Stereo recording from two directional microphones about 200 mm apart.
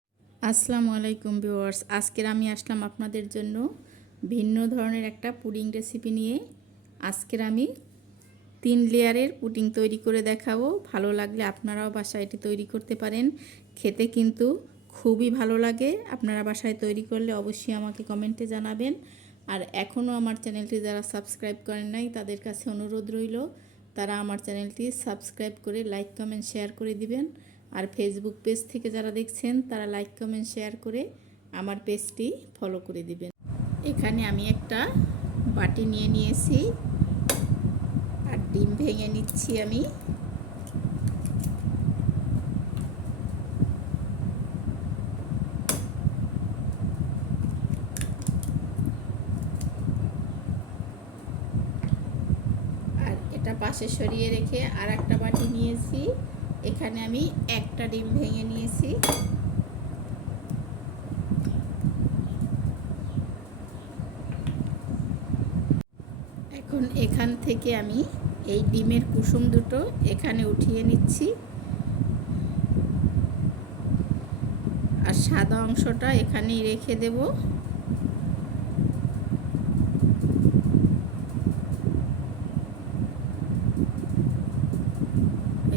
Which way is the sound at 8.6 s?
55° right (ahead or behind).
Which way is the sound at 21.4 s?
45° right (ahead or behind).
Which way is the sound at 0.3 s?
40° right (ahead or behind).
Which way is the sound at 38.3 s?
50° right (ahead or behind).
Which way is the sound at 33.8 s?
60° right (ahead or behind).